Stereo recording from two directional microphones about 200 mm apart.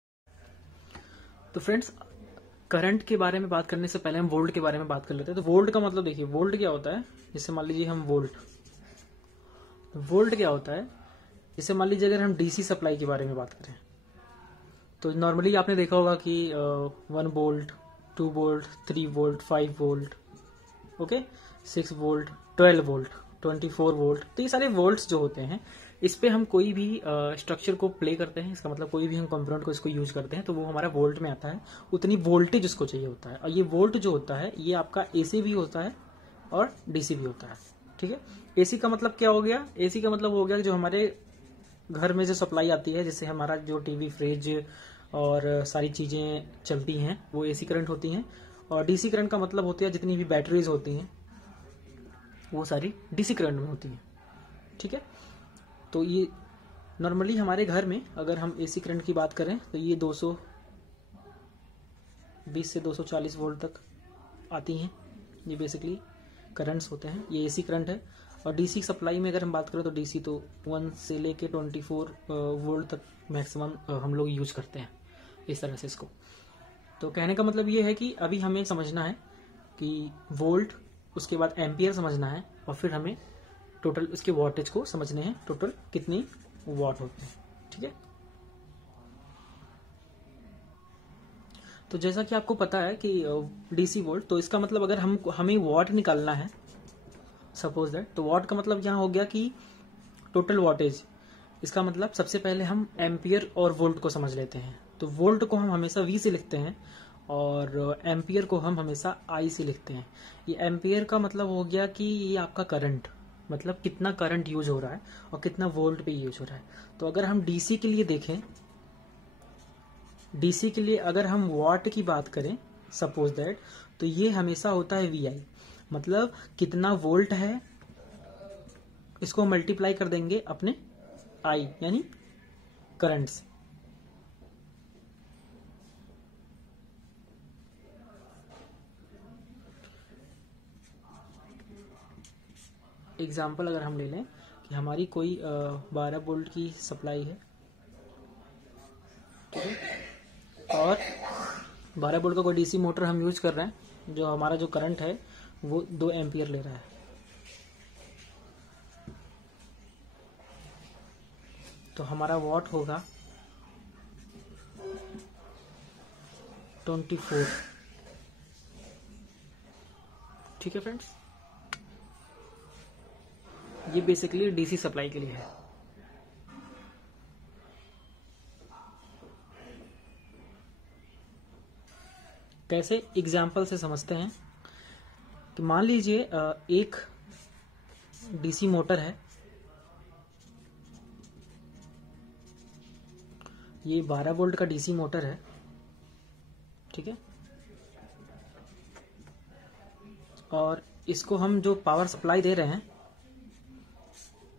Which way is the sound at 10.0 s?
15° left (ahead or behind).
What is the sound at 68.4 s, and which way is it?
Speech, 25° left (ahead or behind).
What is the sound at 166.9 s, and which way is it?
Speech, 25° left (ahead or behind).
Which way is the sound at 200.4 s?
25° left (ahead or behind).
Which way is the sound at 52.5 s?
10° left (ahead or behind).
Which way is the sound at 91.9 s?
25° left (ahead or behind).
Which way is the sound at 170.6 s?
10° left (ahead or behind).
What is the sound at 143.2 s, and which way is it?
Speech, 15° left (ahead or behind).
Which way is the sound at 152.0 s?
25° left (ahead or behind).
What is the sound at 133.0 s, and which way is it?
Speech, 25° left (ahead or behind).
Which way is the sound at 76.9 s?
25° left (ahead or behind).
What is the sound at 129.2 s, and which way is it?
Speech, 25° left (ahead or behind).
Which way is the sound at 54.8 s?
20° left (ahead or behind).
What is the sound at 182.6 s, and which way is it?
Speech, 25° left (ahead or behind).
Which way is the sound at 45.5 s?
20° left (ahead or behind).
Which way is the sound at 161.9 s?
25° left (ahead or behind).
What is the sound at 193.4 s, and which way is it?
Speech, 25° left (ahead or behind).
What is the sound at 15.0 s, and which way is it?
Speech, 20° left (ahead or behind).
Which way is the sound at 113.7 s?
10° left (ahead or behind).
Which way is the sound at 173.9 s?
10° left (ahead or behind).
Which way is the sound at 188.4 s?
25° left (ahead or behind).